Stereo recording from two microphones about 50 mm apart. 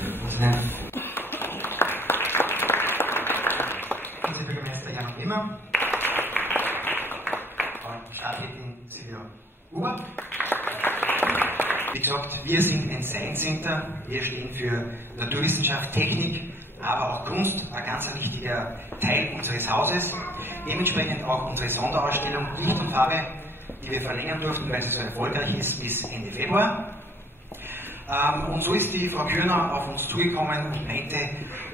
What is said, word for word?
Così perché me ne stagliamo prima. Und Starthitten sind wieder Uhr. Wie gesagt, wir sind ein Science Center. Wir stehen für Naturwissenschaft, Technik, aber auch Kunst, ein ganz wichtiger Teil unseres Hauses. Dementsprechend auch unsere Sonderausstellung Licht und Farbe, die wir verlängern durften, weil sie so erfolgreich ist, bis Ende Februar. Und so ist die Frau Kürner auf uns zugekommen und meinte,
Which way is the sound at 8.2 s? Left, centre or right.
Right.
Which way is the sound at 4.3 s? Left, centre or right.
Right.